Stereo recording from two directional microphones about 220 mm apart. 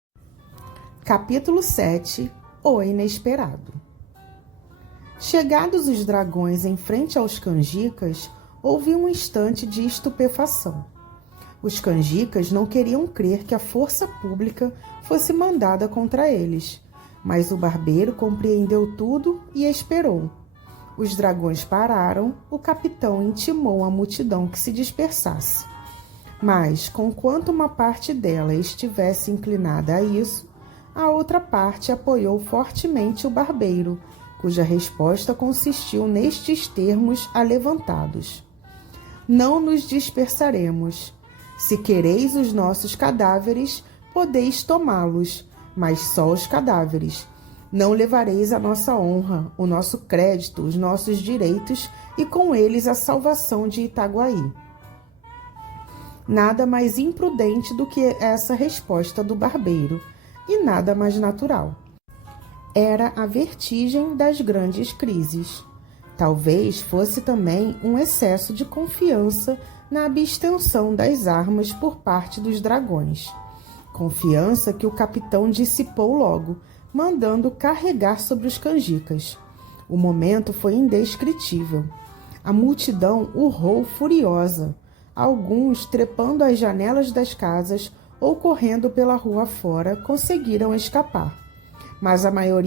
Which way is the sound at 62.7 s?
50° right (ahead or behind).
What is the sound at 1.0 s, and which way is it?
A woman's voice, 45° right (ahead or behind).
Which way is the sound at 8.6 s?
45° right (ahead or behind).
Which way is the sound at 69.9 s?
50° right (ahead or behind).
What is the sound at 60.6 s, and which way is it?
A woman's voice, 45° right (ahead or behind).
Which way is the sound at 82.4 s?
45° right (ahead or behind).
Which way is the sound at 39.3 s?
45° right (ahead or behind).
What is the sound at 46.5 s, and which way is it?
A woman's voice, 50° right (ahead or behind).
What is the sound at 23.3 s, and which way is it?
Speech, 45° right (ahead or behind).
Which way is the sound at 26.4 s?
50° right (ahead or behind).